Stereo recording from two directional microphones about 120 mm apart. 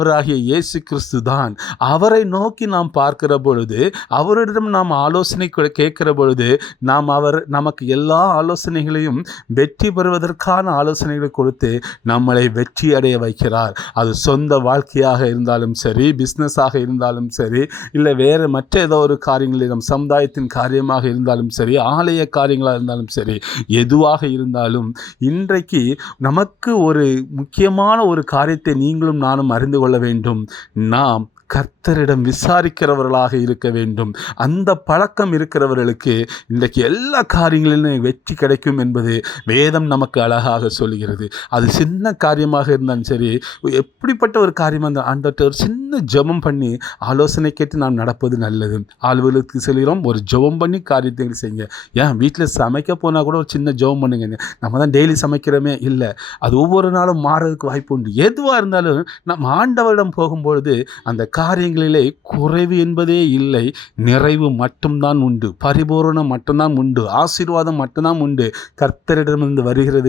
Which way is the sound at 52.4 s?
20° left (ahead or behind).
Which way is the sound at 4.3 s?
25° left (ahead or behind).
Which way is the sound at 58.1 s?
35° left (ahead or behind).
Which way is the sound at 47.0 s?
25° left (ahead or behind).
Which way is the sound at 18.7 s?
35° left (ahead or behind).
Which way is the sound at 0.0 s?
35° left (ahead or behind).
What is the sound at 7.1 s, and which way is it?
Speech, 20° left (ahead or behind).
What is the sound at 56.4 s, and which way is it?
Speech, 55° left (ahead or behind).